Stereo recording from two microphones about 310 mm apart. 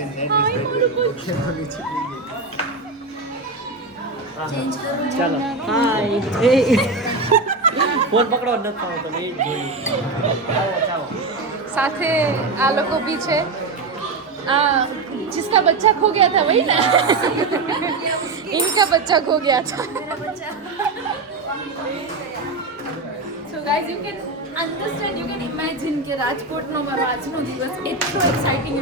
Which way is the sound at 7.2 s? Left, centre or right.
Right.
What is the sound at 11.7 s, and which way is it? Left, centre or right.
A woman's voice, centre.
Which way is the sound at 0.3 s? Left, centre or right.
Right.